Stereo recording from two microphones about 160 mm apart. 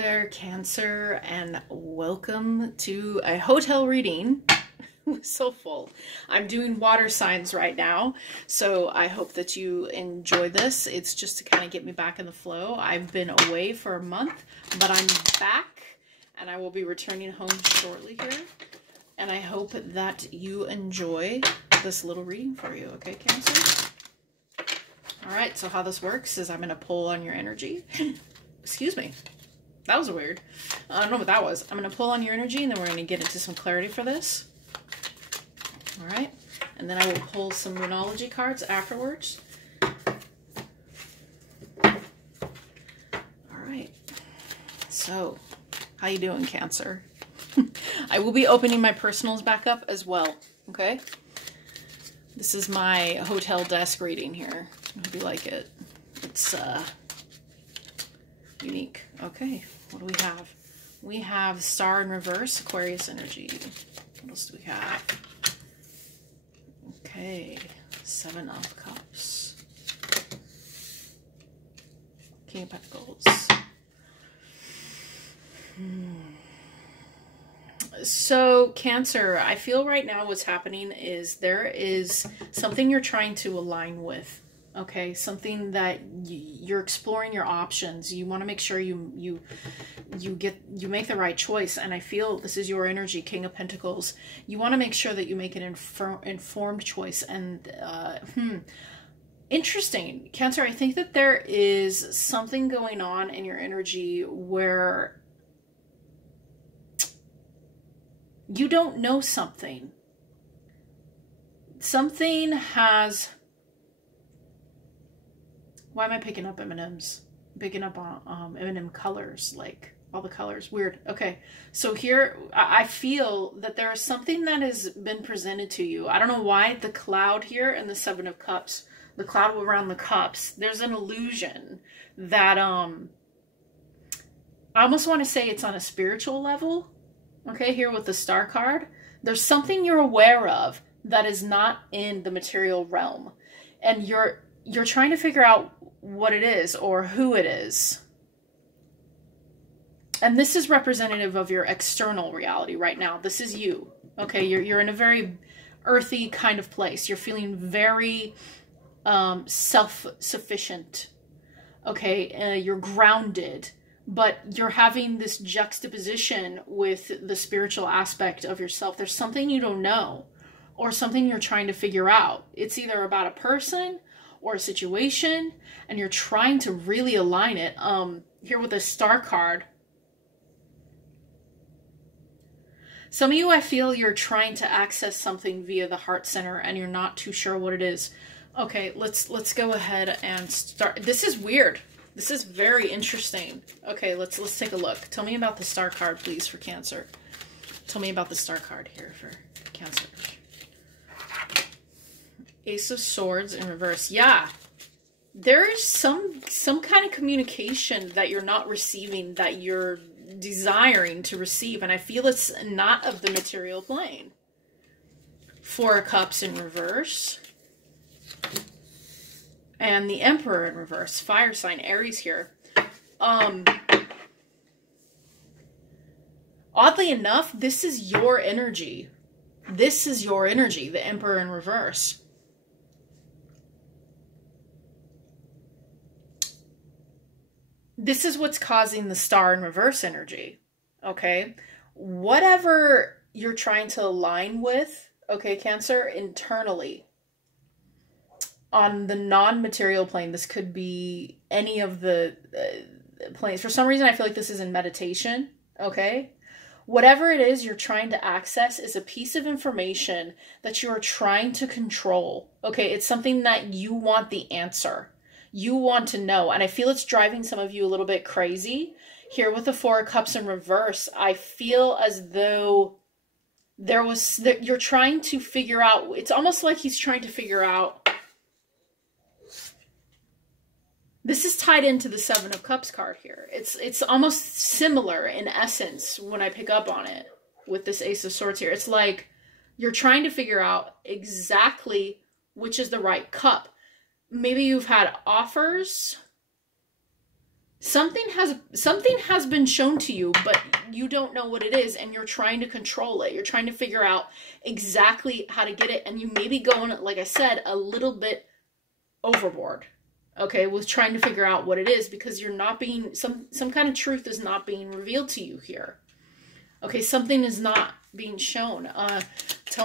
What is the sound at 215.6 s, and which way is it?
A woman's voice, 50° right (ahead or behind).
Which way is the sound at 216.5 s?
40° right (ahead or behind).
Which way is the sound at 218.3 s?
30° right (ahead or behind).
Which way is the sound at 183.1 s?
55° right (ahead or behind).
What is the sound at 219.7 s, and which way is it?
A woman's voice, 50° right (ahead or behind).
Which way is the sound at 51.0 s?
30° right (ahead or behind).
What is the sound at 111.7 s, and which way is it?
Speech, 55° right (ahead or behind).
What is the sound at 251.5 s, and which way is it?
A woman's voice, 45° right (ahead or behind).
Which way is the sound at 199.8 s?
35° right (ahead or behind).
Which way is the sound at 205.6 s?
55° right (ahead or behind).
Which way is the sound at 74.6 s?
50° right (ahead or behind).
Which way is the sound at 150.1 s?
50° right (ahead or behind).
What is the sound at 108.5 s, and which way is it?
Speech, 60° right (ahead or behind).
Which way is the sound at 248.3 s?
50° right (ahead or behind).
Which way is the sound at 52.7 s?
45° right (ahead or behind).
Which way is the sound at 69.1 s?
50° right (ahead or behind).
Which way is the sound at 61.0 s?
50° right (ahead or behind).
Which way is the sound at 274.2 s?
50° right (ahead or behind).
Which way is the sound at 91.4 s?
55° right (ahead or behind).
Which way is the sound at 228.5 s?
45° right (ahead or behind).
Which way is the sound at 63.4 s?
30° right (ahead or behind).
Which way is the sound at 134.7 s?
55° right (ahead or behind).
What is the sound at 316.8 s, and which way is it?
Speech, 50° right (ahead or behind).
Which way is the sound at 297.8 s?
50° right (ahead or behind).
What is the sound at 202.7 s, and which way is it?
Speech, 55° right (ahead or behind).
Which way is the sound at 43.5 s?
45° right (ahead or behind).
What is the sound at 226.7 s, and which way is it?
A woman's voice, 50° right (ahead or behind).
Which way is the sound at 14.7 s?
25° right (ahead or behind).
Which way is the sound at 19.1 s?
50° right (ahead or behind).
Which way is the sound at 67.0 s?
50° right (ahead or behind).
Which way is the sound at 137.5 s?
55° right (ahead or behind).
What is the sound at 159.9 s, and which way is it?
Speech, 55° right (ahead or behind).